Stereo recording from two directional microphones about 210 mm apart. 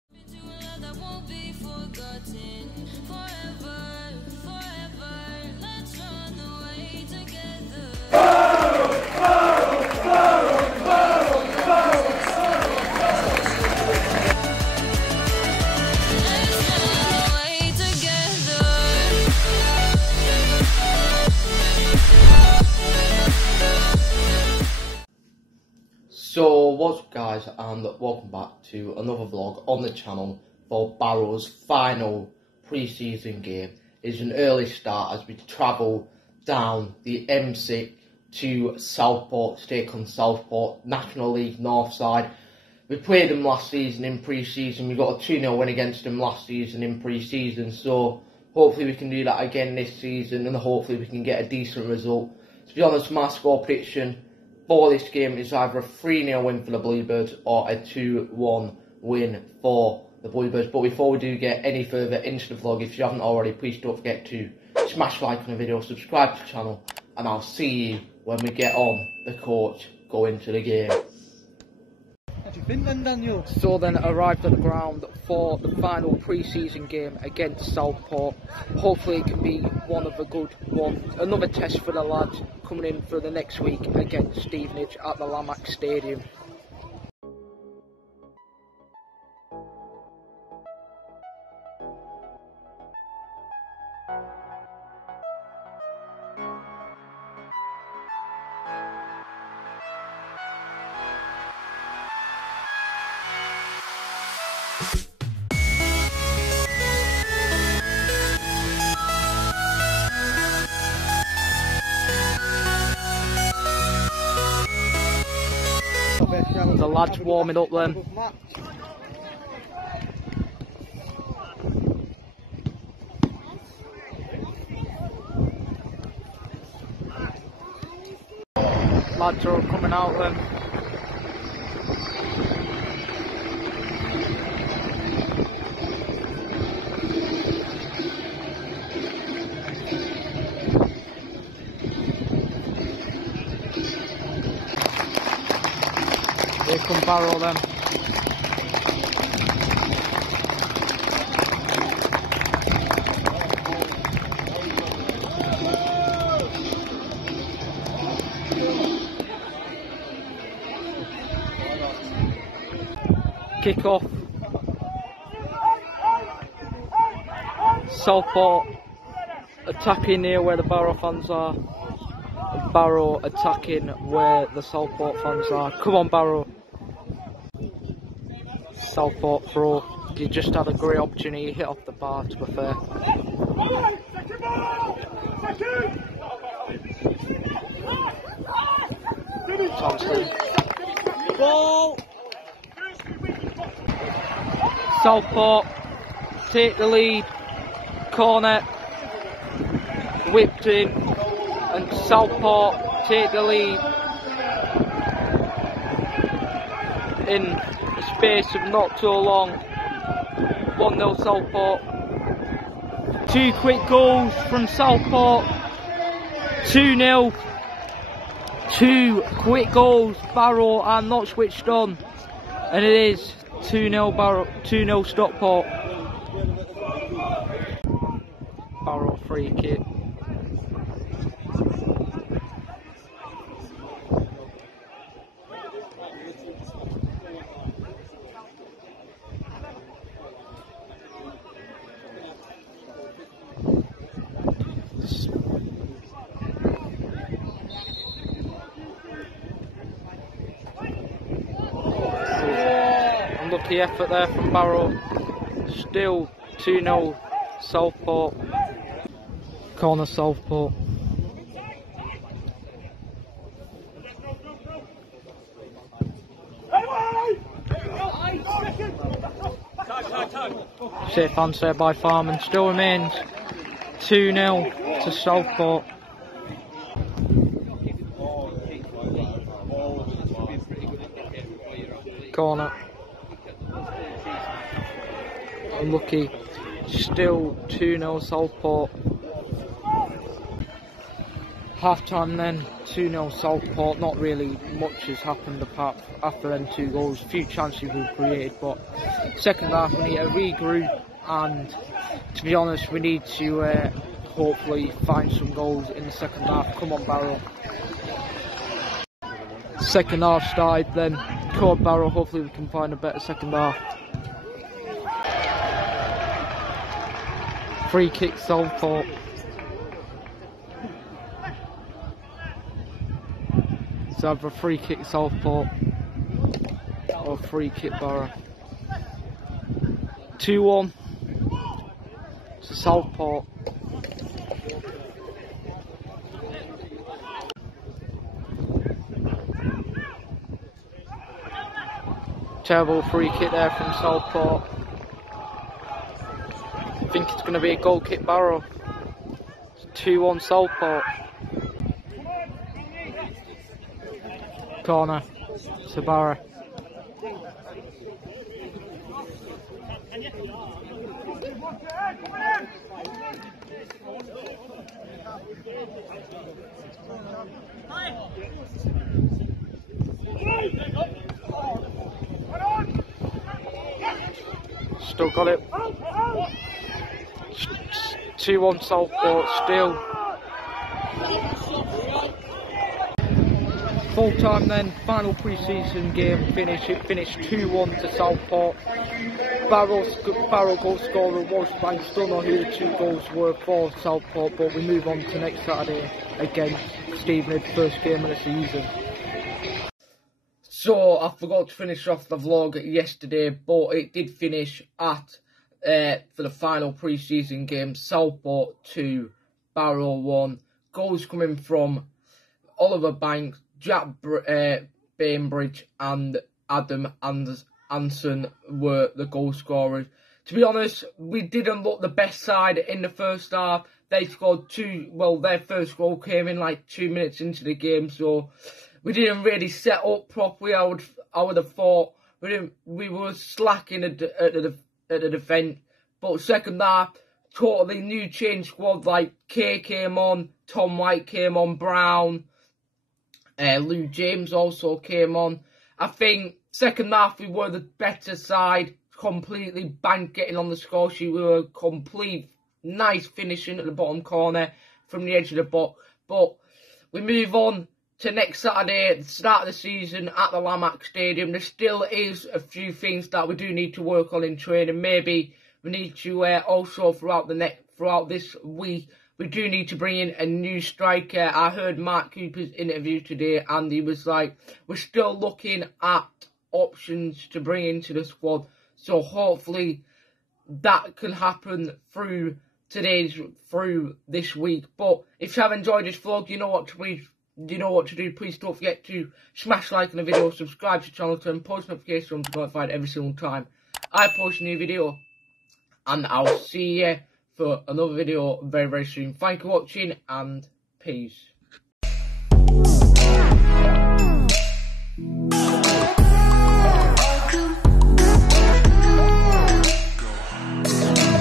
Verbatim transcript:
So what's up guys, and welcome back to another vlog on the channel for Barrow's final pre-season game. It's an early start as we travel down the M six to Southport to take on Southport, National League North side. We played them last season in pre-season, we got a two nil win against them last season in pre-season, so hopefully we can do that again this season and hopefully we can get a decent result. To be honest, my score prediction for this game is either a three nil win for the Bluebirds or a two one win for the Bluebirds. But before we do get any further into the vlog, if you haven't already, please don't forget to smash like on the video, subscribe to the channel, and I'll see you when we get on the coach going to the game. How do you think then, Daniel? So then arrived on the ground for the final pre-season game against Southport. Hopefully it can be one of a good one, another test for the lads coming in for the next week against Stevenage at the Lamac Stadium. The lads warming up then. Lads are coming out then. Here come Barrow then. Kick off. Southport attacking near where the Barrow fans are. Barrow attacking where the Southport fans are. Come on, Barrow. Southport throw. You just had a great opportunity, hit off the bar, to be fair. Thompson. Ball. Southport take the lead. Corner. Whipped in. And Southport take the lead. In space of not too long. one nil Southport. Two quick goals from Southport. two nil. Two quick goals. Barrow are not switched on. And it is two nil Barrow, two nil Stockport. Barrow free kick. Unlucky effort there from Barrow. Still two nil Southport. Corner Southport. Safe onset by Farman, still remains two nil to Southport. Corner. Unlucky. Still two nil Southport. Half time then, two nil Southport. Not really much has happened apart after them two goals. A few chances we've created, but second half we need to regroup, and to be honest, we need to uh, hopefully find some goals in the second half. Come on, Barrow. Second half started then. Come on, Barrow. Hopefully we can find a better second half. Free kick Southport. So have a free kick Southport or free kick Barrow. two one to Southport. Terrible free kick there from Southport. I think it's going to be a goal kick Barrow. It's two one Southport. Corner to Barrow. Still got it. two one Southport still. Full time then, final pre-season game finish. It finished two one to Southport. Barrow, Barrow goal scorer was Banks. Don't know who the two goals were for Southport, but we move on to next Saturday against Stevenage, first game of the season. So I forgot to finish off the vlog yesterday, but it did finish at uh, for the final pre-season game. Southport two, Barrow one. Goals coming from Oliver Banks, Jack uh, Bainbridge and Adam Anderson were the goal scorers. To be honest, we didn't look the best side in the first half. They scored two, well, their first goal came in like two minutes into the game, so we didn't really set up properly. I would, I would have thought we didn't, we were slacking at the, at the, at the defence. But second half, totally new change squad. Like Kay came on, Tom White came on, Brown. Uh, Lou James also came on. I think second half we were the better side, completely Bank getting on the score sheet. We were complete nice finishing at the bottom corner from the edge of the box. But we move on to next Saturday, the start of the season at the Lamac Stadium. There still is a few things that we do need to work on in training. Maybe we need to uh, also throughout the next throughout this week. We do need to bring in a new striker. I heard Mark Cooper's interview today and he was like, we're still looking at options to bring into the squad. So hopefully that can happen through today's, through this week. But if you have enjoyed this vlog, you know what to please, you know what to do. Please don't forget to smash like on the video, subscribe to the channel, turn post notifications to be notified every single time I post a new video. And I'll see you for another video very, very soon. Thank you for watching and peace.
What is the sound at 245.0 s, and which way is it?
Vehicle, centre (ahead or behind).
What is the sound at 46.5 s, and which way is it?
Speech, centre (ahead or behind).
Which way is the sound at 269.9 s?
Centre (ahead or behind).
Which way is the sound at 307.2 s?
50° left (ahead or behind).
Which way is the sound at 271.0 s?
Centre (ahead or behind).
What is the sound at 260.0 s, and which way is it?
Speech, 5° right (ahead or behind).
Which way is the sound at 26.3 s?
Centre (ahead or behind).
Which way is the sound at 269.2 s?
15° left (ahead or behind).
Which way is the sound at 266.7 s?
Centre (ahead or behind).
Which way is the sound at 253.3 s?
Centre (ahead or behind).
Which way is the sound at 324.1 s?
Centre (ahead or behind).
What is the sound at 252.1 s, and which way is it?
Sheep, centre (ahead or behind).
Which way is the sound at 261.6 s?
40° left (ahead or behind).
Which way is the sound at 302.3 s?
Centre (ahead or behind).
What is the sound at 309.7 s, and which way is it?
Speech, centre (ahead or behind).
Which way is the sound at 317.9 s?
Centre (ahead or behind).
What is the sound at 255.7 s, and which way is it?
Speech, centre (ahead or behind).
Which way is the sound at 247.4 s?
45° left (ahead or behind).